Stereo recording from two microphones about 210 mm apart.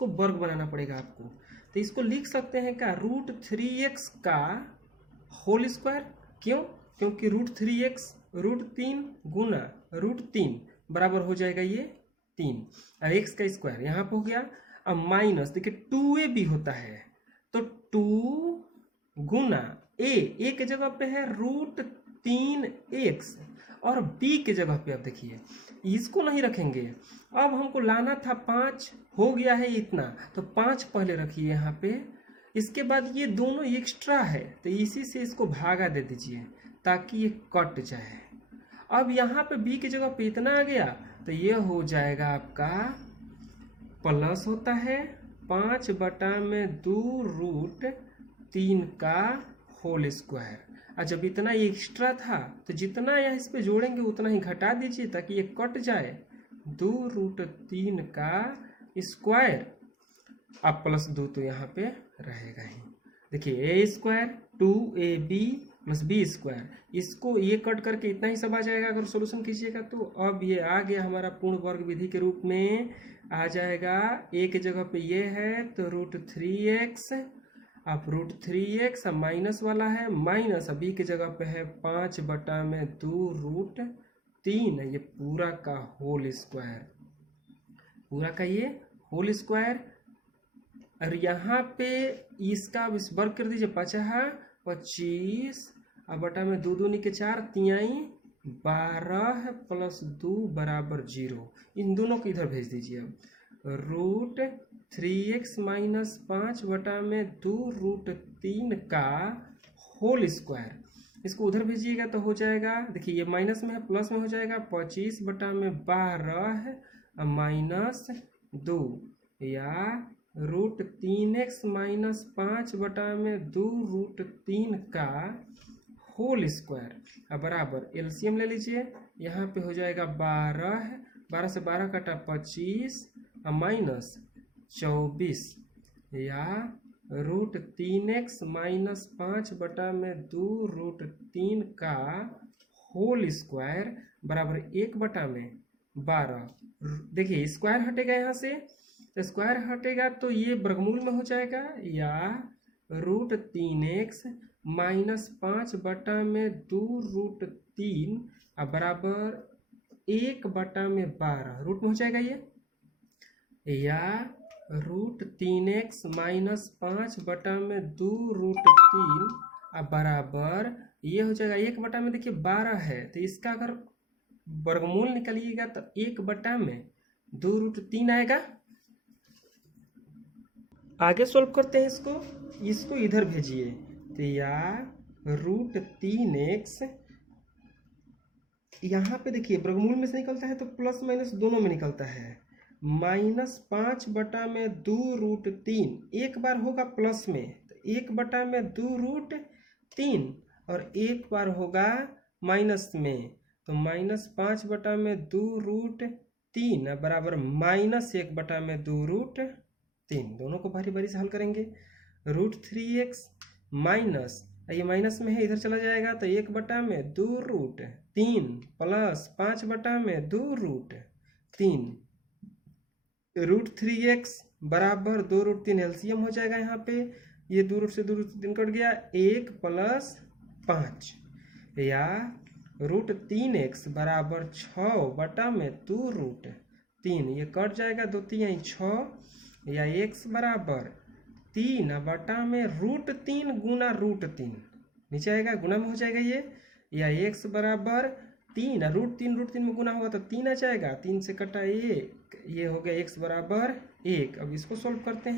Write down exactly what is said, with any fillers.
को वर्ग बनाना पड़ेगा आपको। तो इसको लिख सकते हैं क्या, रूट थ्री एक्स का होल स्क्वायर। क्यों, क्योंकि रूट थ्री एक्स रूट तीन गुना रूट तीन बराबर हो जाएगा ये तीन, और एक्स का स्क्वायर यहाँ पे हो गया। अब माइनस, देखिए टू ए भी होता है, तो टू गुना ए, ए के जगह पे है रूट तीन एक्स, और बी के जगह पे अब देखिए इसको नहीं रखेंगे, अब हमको लाना था पाँच, हो गया है इतना, तो पाँच पहले रखिए यहाँ पे। इसके बाद ये दोनों एक्स्ट्रा है तो इसी से इसको भागा दे दीजिए ताकि ये कट जाए। अब यहाँ पे बी की जगह पे इतना आ गया, तो ये हो जाएगा आपका प्लस होता है पाँच बटा में दो रूट तीन का होल स्क्वायर। और जब इतना एक्स्ट्रा था तो जितना यहाँ इस पे जोड़ेंगे उतना ही घटा दीजिए ताकि ये कट जाए, दो रूट तीन का स्क्वायर, अब प्लस दो तो यहाँ पे रहेगा ही। देखिए ए square to A B plus B square, इसको ये कट करके इतना ही सब आ जाएगा अगर सॉल्यूशन कीजिएगा तो। अब ये आ गया हमारा पूर्ण वर्ग विधि के रूप में आ जाएगा, ए के जगह पे ये है तो रूट थ्री एक्स, अब रूट थ्री एक्स अब माइनस वाला है माइनस, बी के जगह पे है पाँच बटा में दो रूट तीन, ये पूरा का होल स्क्वायर, पूरा का ये होल स्क्वायर। और यहाँ पे इसका इस वर्ग कर दीजिए, पचाहा पच्चीस, अब बटा में दो दूनी के चार, तियाई बारह प्लस दो बराबर जीरो, इन दोनों को इधर भेज दीजिए। अब रूट थ्री एक्स माइनस पाँच बटा में दो रूट तीन का होल स्क्वायर, इसको उधर भेजिएगा तो हो जाएगा, देखिए ये माइनस में है प्लस में हो जाएगा, पच्चीस बटा में बारह माइनस दो, या रूट तीन एक्स माइनस पाँच बटा में दो रूट तीन का होल स्क्वायर। अब बराबर एलसीएम ले लीजिए, यहाँ पे हो जाएगा बारह, बारह से बारह कटा पच्चीस माइनस चौबीस, या रूट तीन एक्स माइनस पाँच बटा में दो रूट तीन का होल स्क्वायर बराबर एक बटा में बारह। देखिए स्क्वायर हटेगा यहाँ से, तो स्क्वायर हटेगा तो ये वर्गमूल में हो जाएगा, या रूट तीन एक्स माइनस पाँच बटा में दो रूट तीन अब बराबर एक बटा में बारह, रूट में हो जाएगा ये, या रूट तीन एक्स माइनस पाँच बटा में दो रूट तीन अब बराबर ये हो जाएगा एक बटा में, देखिए बारह है तो इसका अगर वर्गमूल निकालिएगा तो एक बटा में दो रूट तीन आएगा। आगे सॉल्व करते हैं इसको, इसको इधर भेजिए, तो या रूट तीन एक्स, यहाँ पे देखिए वर्गमूल में से निकलता है तो प्लस माइनस दोनों में निकलता है, माइनस पाँच बटा में दो रूट तीन, एक बार होगा प्लस में तो एक बटा में दो रूट तीन, और एक बार होगा माइनस में तो माइनस पाँच बटा में दो रूट तीन बराबर माइनस एक बटा में दो रूट तीन, दोनों को बारी बारी से हल करेंगे। रूट थ्री एक्स माइनस, ये माइनस में है इधर चला जाएगा तो एक बटा में दो रूट तीन प्लस पाँच बटा में दो रूट तीन, रूट थ्री एक्स बराबर दो रूट तीन एलसीएम हो जाएगा, यहाँ पे ये दो रूट से दो रूट तीन कट गया, एक प्लस पाँच, या रूट तीन एक्स बराबर छः बटा में दो रूट तीन, ये कट जाएगा दो तीन छः, या एक्स बराबर तीन बटा में रूट तीन गुना रूट तीन, नीचे आएगा गुना में हो जाएगा ये, या एक्स बराबर तीन, रूट तीन रूट तीन में गुना होगा तो तीन आ जाएगा, तीन से कटा एक, ये हो गया एक्स बराबर एक। अब इसको सॉल्व करते हैं।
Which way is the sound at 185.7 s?
65° right (ahead or behind).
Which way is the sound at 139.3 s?
65° right (ahead or behind).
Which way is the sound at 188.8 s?
60° right (ahead or behind).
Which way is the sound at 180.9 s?
30° right (ahead or behind).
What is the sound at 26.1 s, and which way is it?
Speech, 65° right (ahead or behind).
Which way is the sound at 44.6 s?
60° right (ahead or behind).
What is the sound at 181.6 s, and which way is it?
Speech, 65° right (ahead or behind).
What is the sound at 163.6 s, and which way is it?
Speech, 60° right (ahead or behind).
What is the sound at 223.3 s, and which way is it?
Speech, 65° right (ahead or behind).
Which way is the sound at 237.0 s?
70° right (ahead or behind).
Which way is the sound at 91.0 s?
60° right (ahead or behind).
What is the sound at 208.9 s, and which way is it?
Speech, 60° right (ahead or behind).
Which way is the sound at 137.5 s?
65° right (ahead or behind).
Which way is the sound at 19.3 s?
65° right (ahead or behind).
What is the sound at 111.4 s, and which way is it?
Speech, 60° right (ahead or behind).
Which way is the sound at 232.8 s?
65° right (ahead or behind).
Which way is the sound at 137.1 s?
45° right (ahead or behind).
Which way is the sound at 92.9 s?
60° right (ahead or behind).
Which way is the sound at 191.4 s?
60° right (ahead or behind).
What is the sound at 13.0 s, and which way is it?
Speech, 65° right (ahead or behind).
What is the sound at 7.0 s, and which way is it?
Speech, 65° right (ahead or behind).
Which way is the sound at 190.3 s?
40° right (ahead or behind).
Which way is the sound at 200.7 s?
70° right (ahead or behind).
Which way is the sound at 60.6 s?
65° right (ahead or behind).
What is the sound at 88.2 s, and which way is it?
Speech, 60° right (ahead or behind).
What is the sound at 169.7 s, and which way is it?
Speech, 60° right (ahead or behind).